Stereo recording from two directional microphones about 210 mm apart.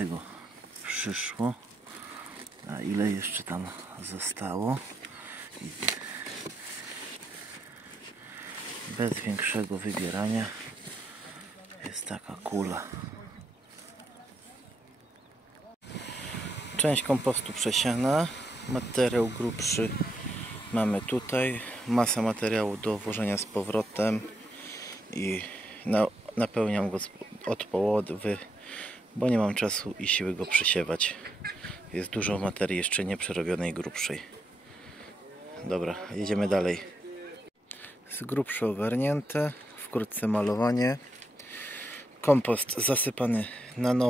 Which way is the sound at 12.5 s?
15° right (ahead or behind).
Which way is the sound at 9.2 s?
10° right (ahead or behind).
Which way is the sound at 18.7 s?
Centre (ahead or behind).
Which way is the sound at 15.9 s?
55° left (ahead or behind).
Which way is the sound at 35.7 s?
Centre (ahead or behind).